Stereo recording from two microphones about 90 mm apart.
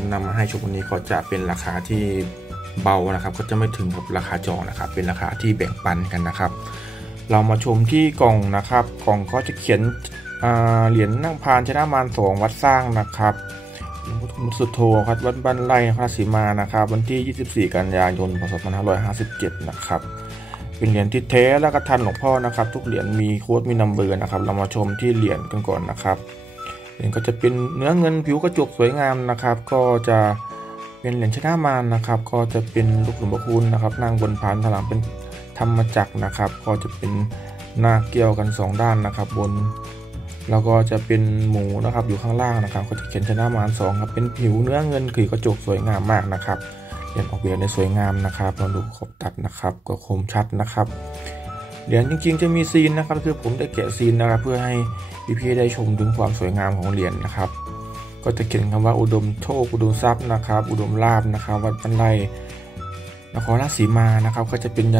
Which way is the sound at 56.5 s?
5° right (ahead or behind).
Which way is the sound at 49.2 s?
20° right (ahead or behind).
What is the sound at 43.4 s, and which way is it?
Speech, 10° right (ahead or behind).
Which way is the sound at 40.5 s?
25° right (ahead or behind).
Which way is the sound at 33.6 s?
20° right (ahead or behind).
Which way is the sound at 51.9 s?
20° right (ahead or behind).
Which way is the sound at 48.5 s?
5° right (ahead or behind).